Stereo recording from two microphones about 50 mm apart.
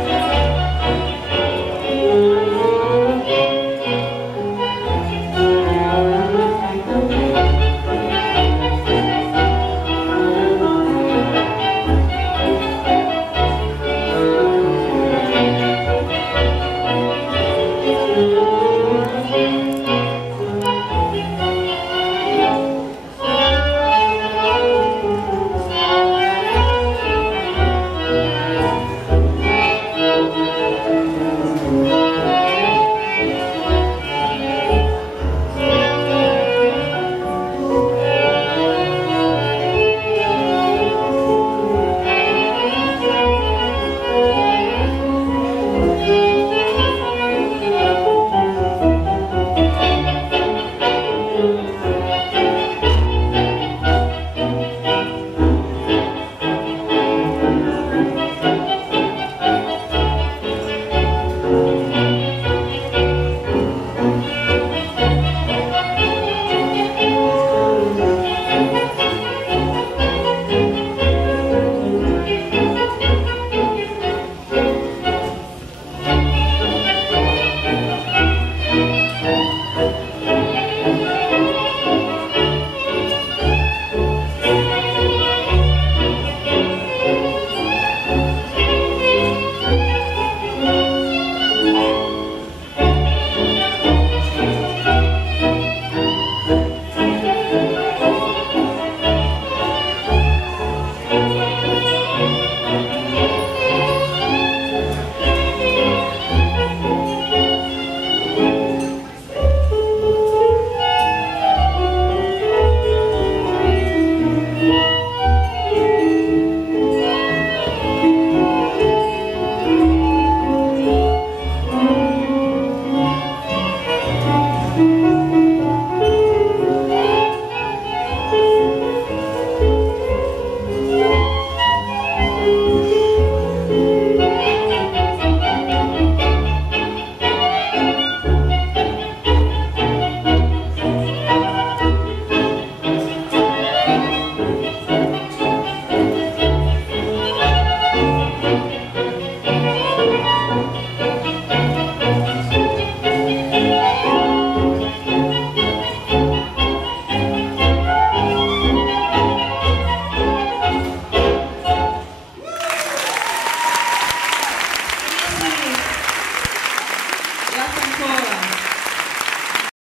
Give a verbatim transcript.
Grazie ancora.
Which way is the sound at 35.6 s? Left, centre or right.
Centre.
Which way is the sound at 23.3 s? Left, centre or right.
Centre.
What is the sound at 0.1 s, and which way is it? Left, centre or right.
Music, centre.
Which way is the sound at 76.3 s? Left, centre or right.
Left.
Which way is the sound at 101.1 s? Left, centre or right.
Centre.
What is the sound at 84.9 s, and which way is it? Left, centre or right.
Music, centre.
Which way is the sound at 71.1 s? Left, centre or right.
Centre.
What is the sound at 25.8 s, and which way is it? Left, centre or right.
Music, centre.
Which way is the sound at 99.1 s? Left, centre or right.
Centre.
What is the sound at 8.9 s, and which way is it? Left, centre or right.
Music, centre.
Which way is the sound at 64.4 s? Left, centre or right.
Left.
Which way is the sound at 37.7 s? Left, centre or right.
Centre.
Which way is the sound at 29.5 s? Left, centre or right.
Centre.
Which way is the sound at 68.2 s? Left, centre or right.
Centre.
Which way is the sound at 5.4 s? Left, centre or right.
Centre.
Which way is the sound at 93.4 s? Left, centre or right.
Centre.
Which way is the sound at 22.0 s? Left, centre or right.
Centre.